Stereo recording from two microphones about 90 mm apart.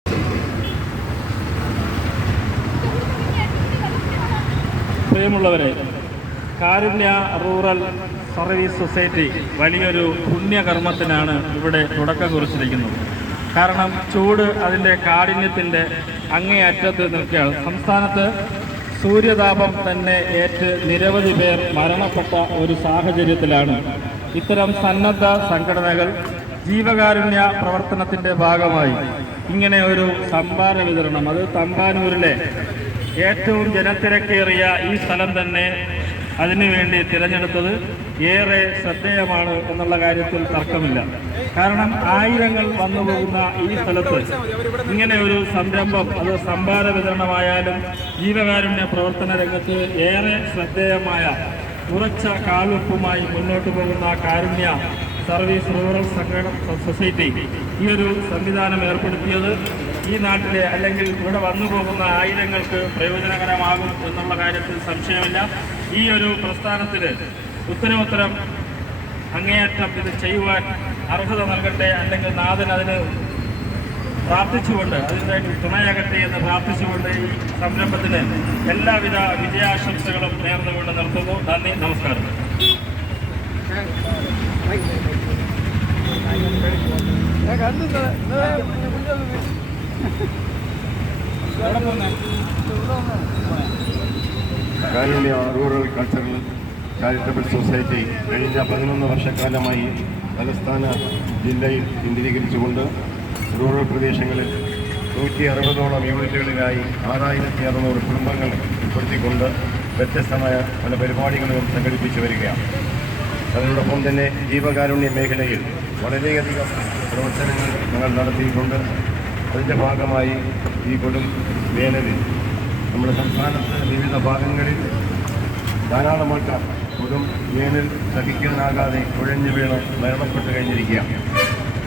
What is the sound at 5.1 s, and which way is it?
Speech, 85° right.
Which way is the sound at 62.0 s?
25° right (ahead or behind).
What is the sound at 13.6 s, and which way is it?
A man's voice, 30° right (ahead or behind).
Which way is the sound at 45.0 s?
15° right (ahead or behind).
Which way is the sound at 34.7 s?
Centre (ahead or behind).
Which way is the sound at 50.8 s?
30° right (ahead or behind).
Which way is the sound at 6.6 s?
65° right (ahead or behind).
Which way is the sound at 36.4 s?
10° right (ahead or behind).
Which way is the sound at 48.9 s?
35° left (ahead or behind).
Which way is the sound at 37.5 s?
30° right (ahead or behind).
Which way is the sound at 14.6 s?
45° right (ahead or behind).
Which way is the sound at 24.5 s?
75° right (ahead or behind).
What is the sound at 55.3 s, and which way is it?
A man's voice, 30° right (ahead or behind).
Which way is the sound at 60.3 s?
30° right (ahead or behind).